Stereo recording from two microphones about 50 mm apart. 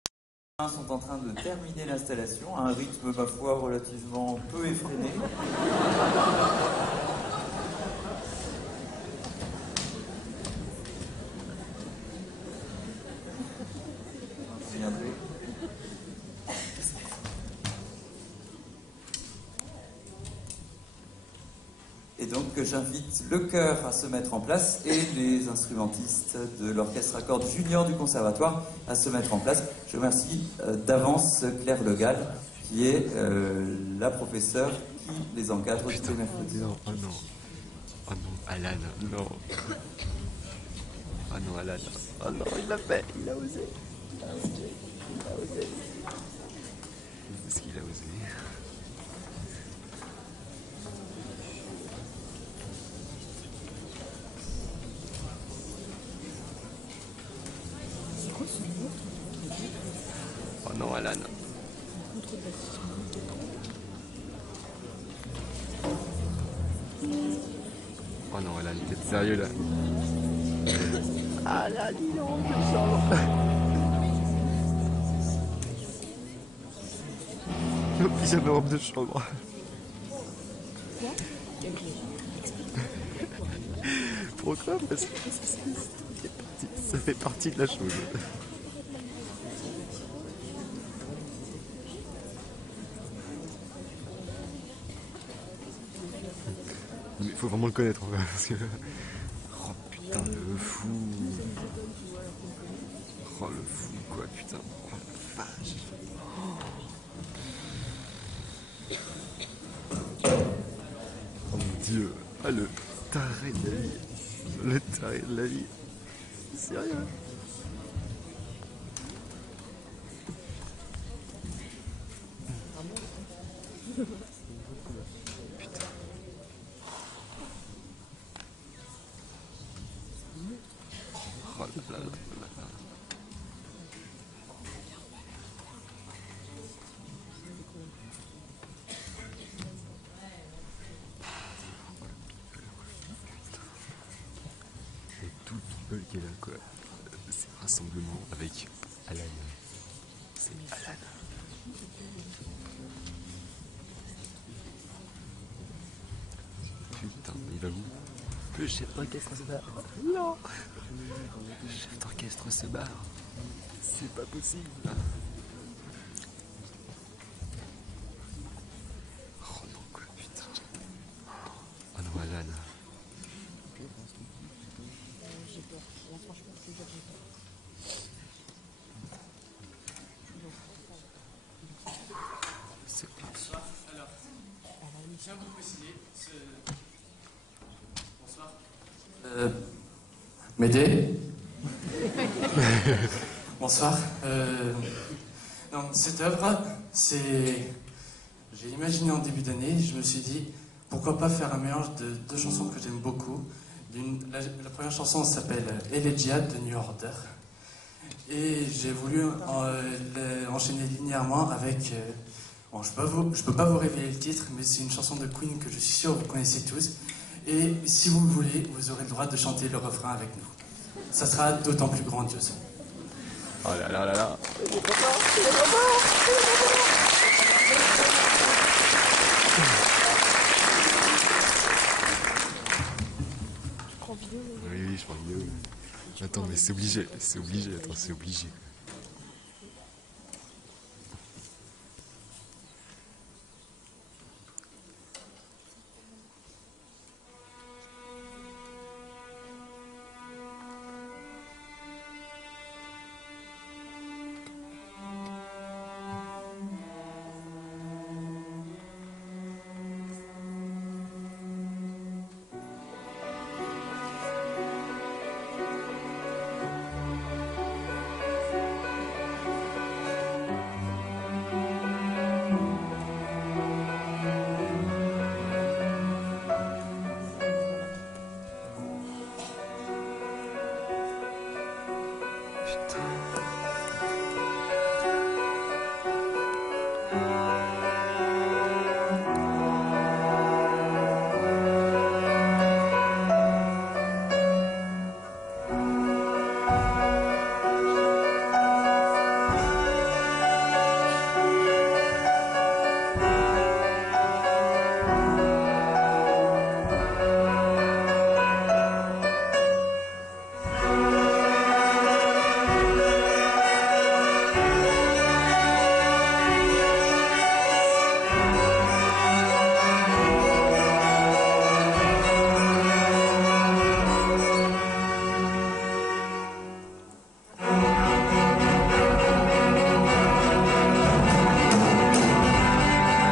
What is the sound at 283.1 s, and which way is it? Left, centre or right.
Music, left.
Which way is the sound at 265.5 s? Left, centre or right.
Centre.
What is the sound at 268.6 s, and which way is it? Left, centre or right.
Music, centre.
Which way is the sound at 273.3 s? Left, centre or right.
Centre.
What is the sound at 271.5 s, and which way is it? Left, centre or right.
Music, centre.